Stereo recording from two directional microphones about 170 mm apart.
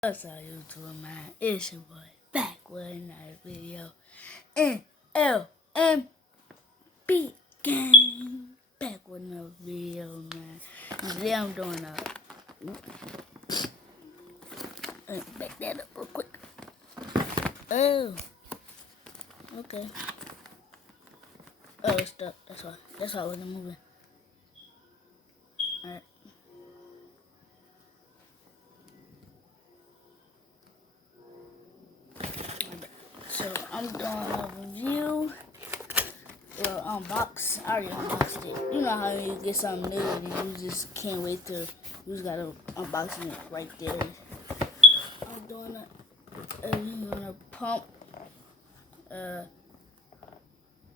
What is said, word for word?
What's up, YouTube, man? It's your boy back with another video. N L M B gang. Back with another video, man. Today I'm doing a. Uh, back that up real quick. Oh. Okay. Oh, it's stuck. That's why. That's why I wasn't moving. Alright. So I'm doing a review, well, unbox. I already unboxed it. You know how you get something new and you just can't wait to, you just gotta unboxing it right there. I'm doing a, a, a pump, uh,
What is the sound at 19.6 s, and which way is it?
Speech, 40° left (ahead or behind).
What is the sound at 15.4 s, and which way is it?
Speech, 10° left (ahead or behind).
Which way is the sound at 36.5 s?
10° left (ahead or behind).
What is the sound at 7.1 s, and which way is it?
A child's voice, 10° left (ahead or behind).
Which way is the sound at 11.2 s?
Centre (ahead or behind).